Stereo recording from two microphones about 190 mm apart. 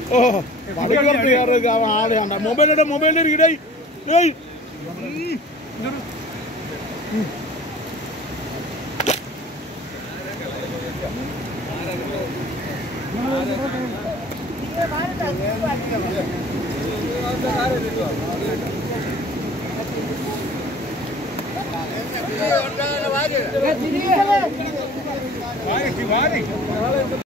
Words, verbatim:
Oh, mobile ada mobile dari kita. Hey.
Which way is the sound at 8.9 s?
35° left (ahead or behind).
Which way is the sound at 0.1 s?
40° left (ahead or behind).